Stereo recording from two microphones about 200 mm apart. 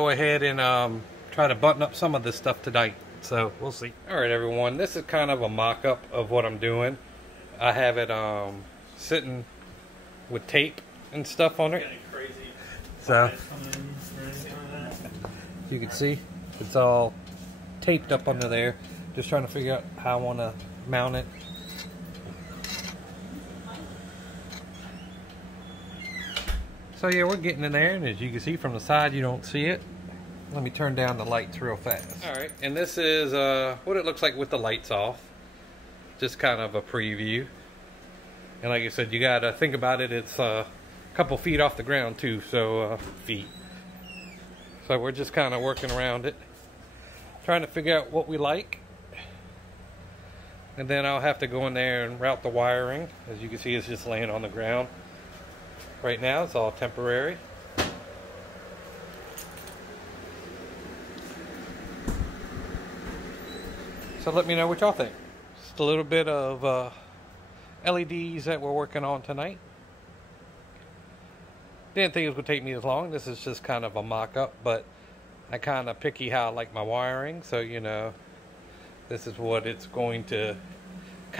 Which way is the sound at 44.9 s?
5° right (ahead or behind).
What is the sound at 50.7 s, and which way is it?
Speech, 5° right (ahead or behind).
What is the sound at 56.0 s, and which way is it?
Speech, 5° right (ahead or behind).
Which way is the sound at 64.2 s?
5° right (ahead or behind).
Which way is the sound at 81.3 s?
Centre (ahead or behind).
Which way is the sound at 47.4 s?
5° right (ahead or behind).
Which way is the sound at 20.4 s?
10° right (ahead or behind).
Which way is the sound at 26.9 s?
5° right (ahead or behind).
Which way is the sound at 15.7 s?
20° right (ahead or behind).